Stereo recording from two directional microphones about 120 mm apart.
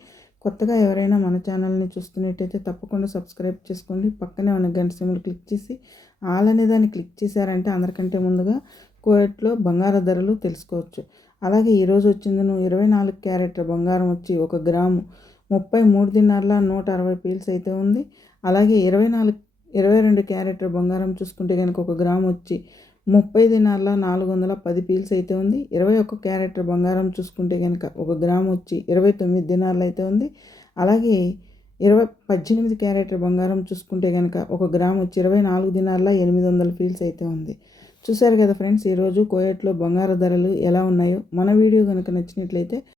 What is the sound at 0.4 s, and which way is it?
Speech, 25° left (ahead or behind).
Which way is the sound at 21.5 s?
25° left (ahead or behind).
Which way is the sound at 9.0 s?
30° left (ahead or behind).